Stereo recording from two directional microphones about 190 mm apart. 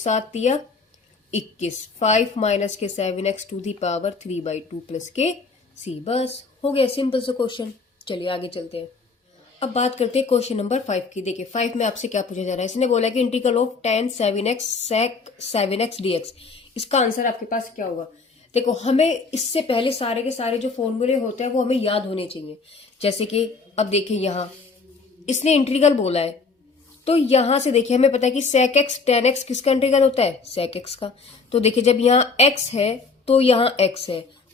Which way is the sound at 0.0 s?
40° left (ahead or behind).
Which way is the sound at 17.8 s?
45° left (ahead or behind).